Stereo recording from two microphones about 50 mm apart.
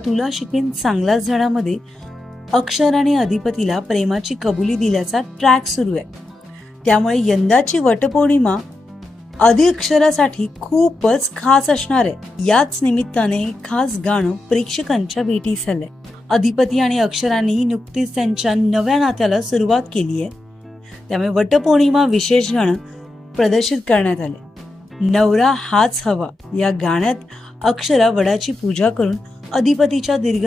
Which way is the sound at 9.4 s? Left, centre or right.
Centre.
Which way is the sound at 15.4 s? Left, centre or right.
Centre.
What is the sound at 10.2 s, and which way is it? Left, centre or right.
Speech, centre.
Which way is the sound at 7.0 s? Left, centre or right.
Centre.